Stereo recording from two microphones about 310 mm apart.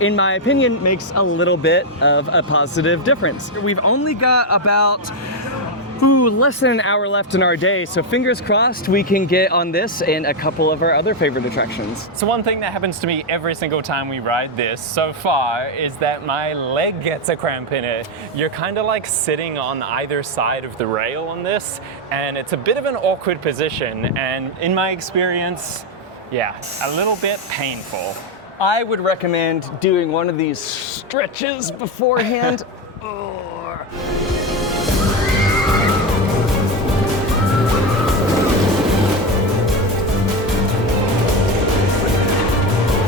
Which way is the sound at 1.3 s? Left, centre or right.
Left.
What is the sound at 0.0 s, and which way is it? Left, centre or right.
Speech, left.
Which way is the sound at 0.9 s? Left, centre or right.
Left.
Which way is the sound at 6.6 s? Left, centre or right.
Left.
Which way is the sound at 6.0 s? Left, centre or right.
Left.